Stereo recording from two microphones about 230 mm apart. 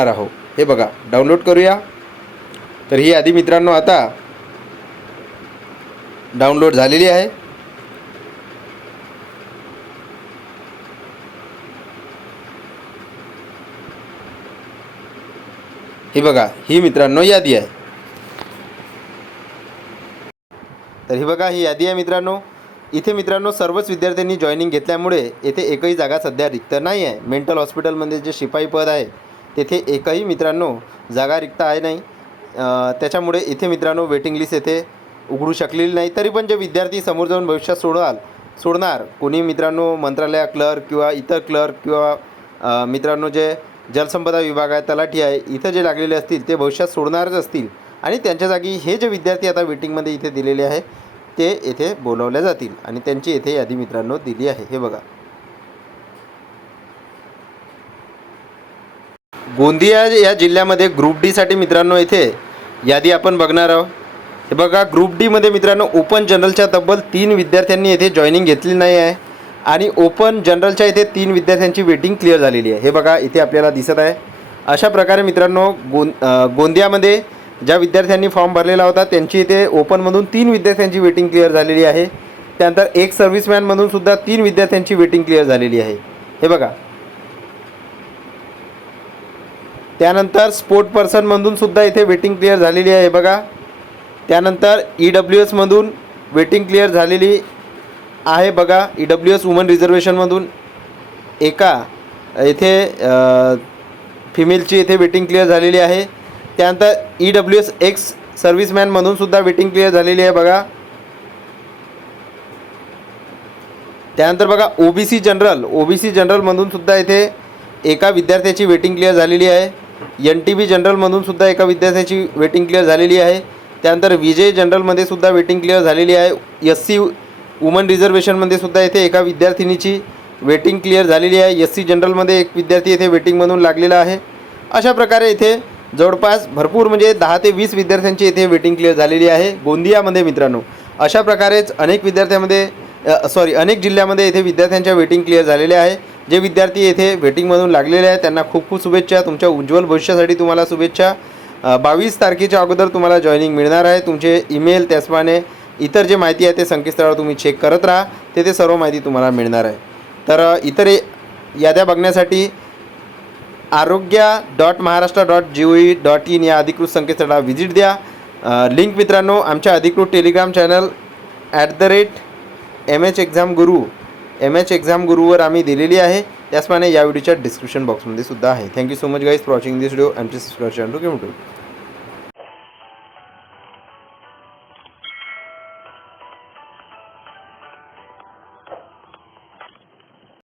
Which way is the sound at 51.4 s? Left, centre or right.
Centre.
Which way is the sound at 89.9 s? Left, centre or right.
Centre.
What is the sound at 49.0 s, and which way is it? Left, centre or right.
A man's voice, centre.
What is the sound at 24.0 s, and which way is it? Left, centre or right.
Speech, centre.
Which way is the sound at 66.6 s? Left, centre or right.
Centre.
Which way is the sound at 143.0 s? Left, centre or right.
Centre.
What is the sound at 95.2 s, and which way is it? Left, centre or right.
Speech, centre.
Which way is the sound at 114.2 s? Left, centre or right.
Centre.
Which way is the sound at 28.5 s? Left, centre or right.
Centre.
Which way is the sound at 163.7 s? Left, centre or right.
Centre.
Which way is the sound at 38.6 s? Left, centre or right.
Centre.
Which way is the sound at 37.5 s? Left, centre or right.
Centre.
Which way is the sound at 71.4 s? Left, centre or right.
Centre.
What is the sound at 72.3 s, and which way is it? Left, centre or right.
A man's voice, centre.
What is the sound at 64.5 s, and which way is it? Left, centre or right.
A man's voice, centre.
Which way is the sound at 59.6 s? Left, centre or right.
Centre.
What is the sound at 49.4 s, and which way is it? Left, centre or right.
A man's voice, centre.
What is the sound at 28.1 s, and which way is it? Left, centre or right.
Speech, centre.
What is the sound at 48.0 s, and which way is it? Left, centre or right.
Speech, centre.